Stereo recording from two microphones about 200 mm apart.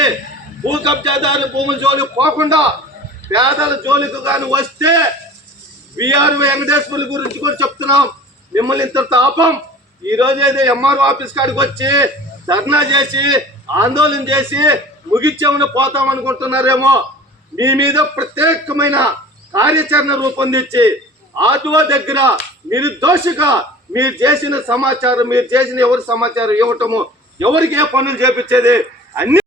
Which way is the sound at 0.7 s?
20° right (ahead or behind).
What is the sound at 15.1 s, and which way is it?
A man's voice, 15° right (ahead or behind).